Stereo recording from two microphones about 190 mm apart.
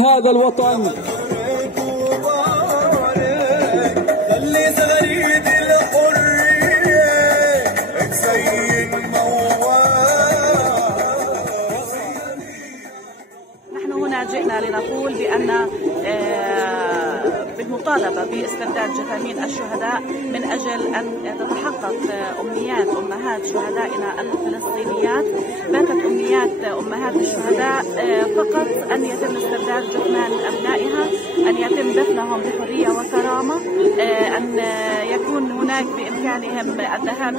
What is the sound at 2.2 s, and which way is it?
Music, 65° right (ahead or behind).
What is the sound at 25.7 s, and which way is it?
Speech, 5° right (ahead or behind).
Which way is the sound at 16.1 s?
5° right (ahead or behind).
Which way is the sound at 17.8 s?
Centre (ahead or behind).